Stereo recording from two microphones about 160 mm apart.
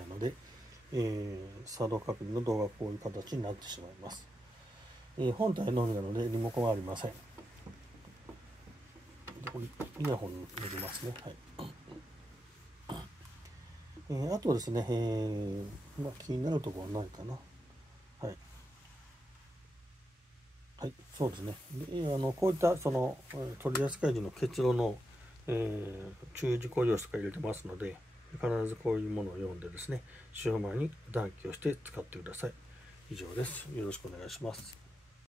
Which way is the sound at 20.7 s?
25° right (ahead or behind).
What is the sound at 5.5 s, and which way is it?
Speech, 30° right (ahead or behind).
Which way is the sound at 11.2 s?
35° right (ahead or behind).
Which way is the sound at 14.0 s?
25° right (ahead or behind).